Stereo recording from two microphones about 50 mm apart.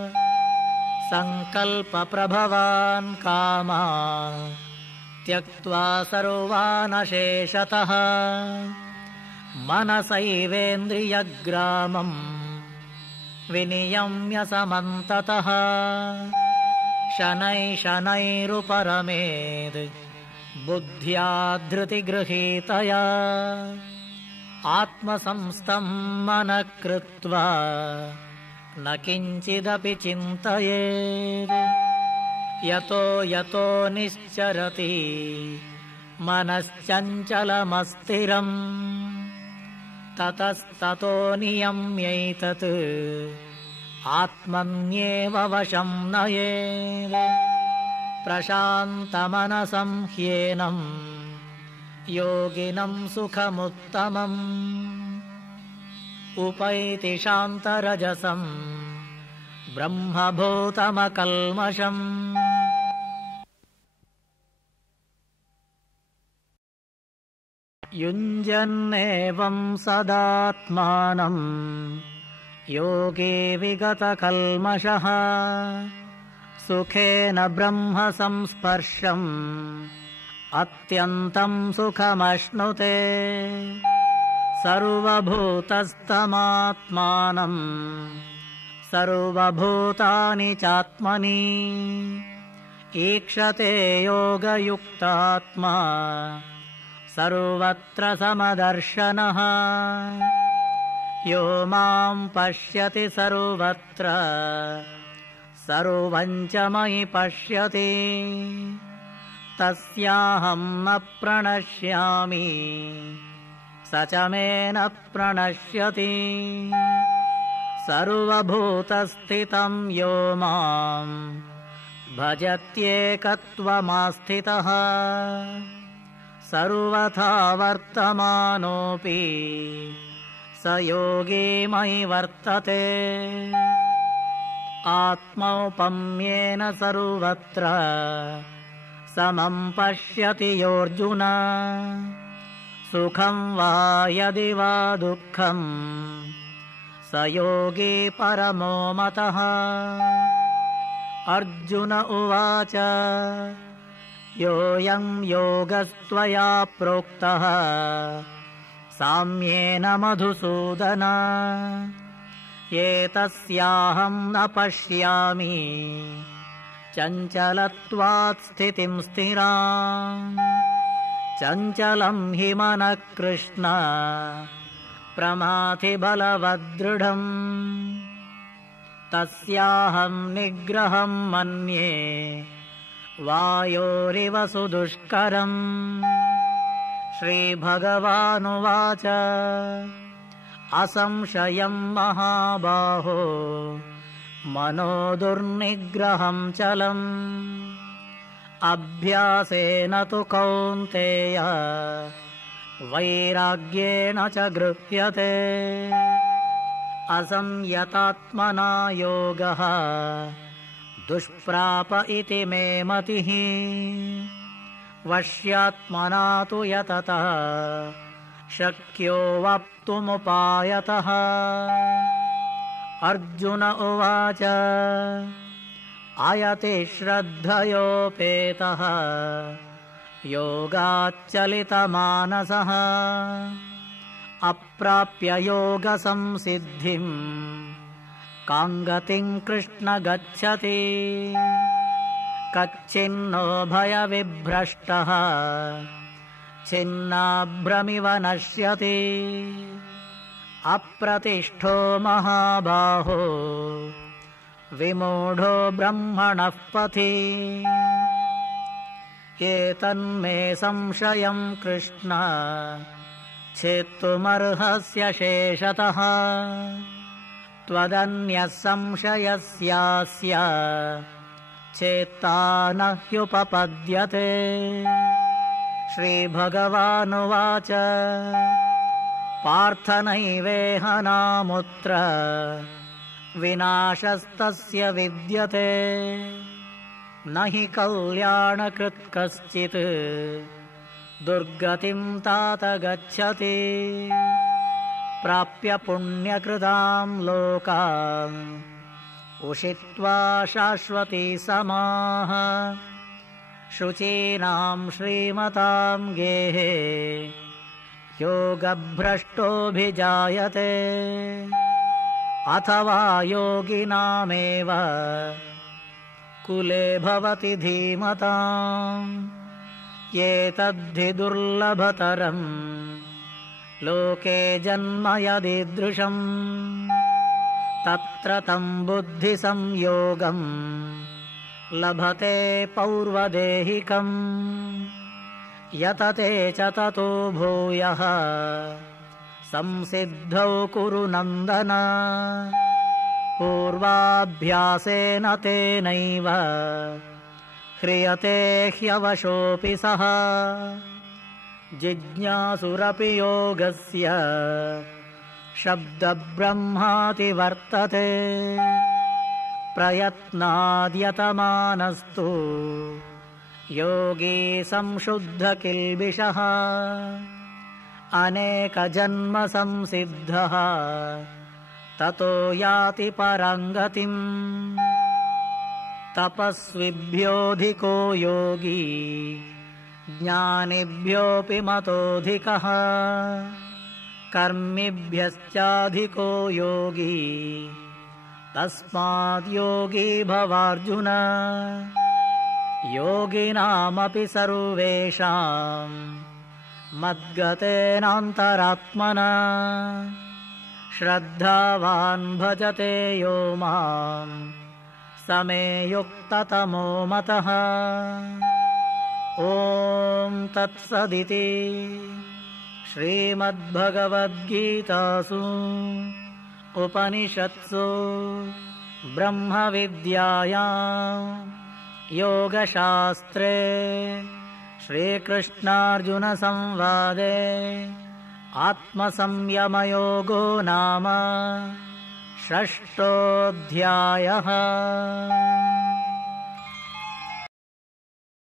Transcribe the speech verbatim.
संकल्प प्रभवान् कामान् त्यक्त्वा सर्वान् अशेषतः मनसैवेन्द्रियग्रामम् विनियम्य समन्ततः शनैः शनैरुपरमेद् बुद्ध्या धृतिगृहीतया आत्मसंस्थं मनः कृत्वा न किञ्चिदपि चिन्तयेत् यतो यतो निश्चरति मनश्चञ्चलमस्थिरम् ततस्ततो नियम्यैतत् आत्मन्येव वशं नयेत् प्रशान्तमनसं ह्येनं योगिनं सुखमुत्तमम् उपैति शान्तरजसं ब्रह्मभूतमकल्मषम् युञ्जन्नेवं सदात्मानं योगी विगतकल्मषः सुखेन ब्रह्म संस्पर्शम् अत्यन्तं सुखमश्नुते सर्वभूतस्थमात्मानं सर्वभूतानि चात्मनि ईक्षते योगयुक्तात्मा सर्वत्र समदर्शनः यो मां पश्यति सर्वत्र सर्वं च मयि पश्यति तस्याहं न प्रणश्यामि स च मे न प्रणश्यति सर्वभूतस्थितं यो मां भजत्येकत्वमास्थितः सर्वथा वर्तमानोऽपि स योगी मयि वर्तते आत्मौपम्येन सर्वत्र समं पश्यति योऽर्जुन सुखं वा यदि वा दुःखं स योगी परमो मतः अर्जुन उवाच योऽयं योगस्त्वया प्रोक्तः साम्येन मधुसूदन एतस्याहं न पश्यामि चञ्चलत्वात् स्थितिं स्थिराम् चञ्चलं हि मनः कृष्ण प्रमाथि बलवदृढम् तस्याहं निग्रहं मन्ये वायोरिव सुदुष्करम् श्रीभगवानुवाच असंशयं महाबाहो मनो दुर्निग्रहं चलम् अभ्यासेन तु कौन्तेय वैराग्येण च गृह्यते असंयतात्मना योगः दुष्प्राप इति मे मतिः वश्यात्मना तु यततः शक्यो वक्तुमुपायतः अर्जुन उवाच अयति श्रद्धयोपेतः योगाच्चलितमानसः अप्राप्य योगसंसिद्धिं काङ्गतिं कृष्ण गच्छति कच्चिन्नो भयविभ्रष्टः छिन्नाभ्रमिव नश्यति अप्रतिष्ठो महाबाहो विमूढो ब्रह्मणः पथि एतन्मे संशयं कृष्ण छेत्तुमर्हस्य शेषतः त्वदन्यः संशयस्यास्य चेत्ता न ह्युपपद्यते। श्रीभगवानुवाच पार्थ नैवेह नामुत्र विनाशस्तस्य विद्यते न हि कल्याणकृत् कश्चित् दुर्गतिं तात गच्छति प्राप्य पुण्यकृतां लोकान् उषित्वा शाश्वती समाः शुचीनां श्रीमतां गेहे योगभ्रष्टोऽभिजायते अथवा योगिनामेव कुले भवति धीमताम् एतद्धि दुर्लभतरं लोके जन्म यदीदृशम् तत्र तं बुद्धिसंयोगं लभते पौर्वदेहिकम् यतते च ततो भूयः संसिद्धौ कुरु नन्दन पूर्वाभ्यासेन तेनैव ह्रियते ह्यवशोऽपि सः जिज्ञासुरपि योगस्य शब्दब्रह्माति वर्तते प्रयत्नाद्यतमानस्तु योगी संशुद्धकिल्बिषः अनेकजन्म संसिद्धः ततो याति पराङ्गतिम् तपस्विभ्योऽधिको योगी ज्ञानिभ्योऽपि मतोऽधिकः कर्मिभ्यश्चाधिको योगी तस्माद् योगी भवार्जुन योगिनामपि सर्वेषां मद्गतेनान्तरात्मना श्रद्धावान् भजते यो मां समे युक्ततमो मतः। ॐ तत्सदिति श्रीमद्भगवद्गीतासु उपनिषत्सु ब्रह्मविद्यायां योगशास्त्रे श्रीकृष्णार्जुनसंवादे आत्मसंयमयोगो नाम षष्ठोऽध्यायः।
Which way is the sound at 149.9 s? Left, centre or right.
Left.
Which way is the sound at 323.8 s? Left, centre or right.
Left.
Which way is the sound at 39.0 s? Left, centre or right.
Left.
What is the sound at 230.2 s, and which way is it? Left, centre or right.
Music, left.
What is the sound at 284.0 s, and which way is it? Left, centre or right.
Mantra, left.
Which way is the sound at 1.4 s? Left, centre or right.
Left.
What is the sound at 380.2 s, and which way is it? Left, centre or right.
Mantra, left.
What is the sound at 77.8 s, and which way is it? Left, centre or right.
Mantra, left.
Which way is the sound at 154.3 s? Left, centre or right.
Left.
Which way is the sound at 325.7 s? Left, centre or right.
Left.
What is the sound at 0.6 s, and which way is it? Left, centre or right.
Music, left.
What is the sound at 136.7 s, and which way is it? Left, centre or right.
Mantra, left.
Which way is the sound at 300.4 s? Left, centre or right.
Left.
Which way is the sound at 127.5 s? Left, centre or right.
Left.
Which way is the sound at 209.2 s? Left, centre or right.
Left.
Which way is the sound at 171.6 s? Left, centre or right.
Left.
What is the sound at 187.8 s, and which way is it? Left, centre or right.
Mantra, left.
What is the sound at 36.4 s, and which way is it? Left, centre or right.
Music, left.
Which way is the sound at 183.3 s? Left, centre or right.
Left.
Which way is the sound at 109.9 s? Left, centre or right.
Left.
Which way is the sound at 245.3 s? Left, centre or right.
Left.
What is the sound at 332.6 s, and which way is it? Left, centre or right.
Mantra, left.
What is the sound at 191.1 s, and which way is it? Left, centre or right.
Mantra, left.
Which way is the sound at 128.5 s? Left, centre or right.
Left.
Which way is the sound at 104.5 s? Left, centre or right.
Left.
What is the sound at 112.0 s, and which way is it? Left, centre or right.
Mantra, left.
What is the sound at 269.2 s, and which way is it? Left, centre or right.
Music, left.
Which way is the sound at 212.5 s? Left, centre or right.
Left.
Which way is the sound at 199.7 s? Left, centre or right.
Left.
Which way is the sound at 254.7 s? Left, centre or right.
Left.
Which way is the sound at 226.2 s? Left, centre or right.
Left.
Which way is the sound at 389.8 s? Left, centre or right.
Left.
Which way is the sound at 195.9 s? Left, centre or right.
Left.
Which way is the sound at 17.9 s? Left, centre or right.
Left.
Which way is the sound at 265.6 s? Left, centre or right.
Left.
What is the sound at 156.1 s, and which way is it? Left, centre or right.
Mantra, left.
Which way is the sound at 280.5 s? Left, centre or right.
Left.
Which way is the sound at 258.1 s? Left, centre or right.
Left.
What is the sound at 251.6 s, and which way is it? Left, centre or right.
Mantra, left.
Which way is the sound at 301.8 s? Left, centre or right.
Left.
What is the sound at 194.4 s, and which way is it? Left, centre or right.
Mantra, left.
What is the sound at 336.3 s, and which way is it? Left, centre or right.
Mantra, left.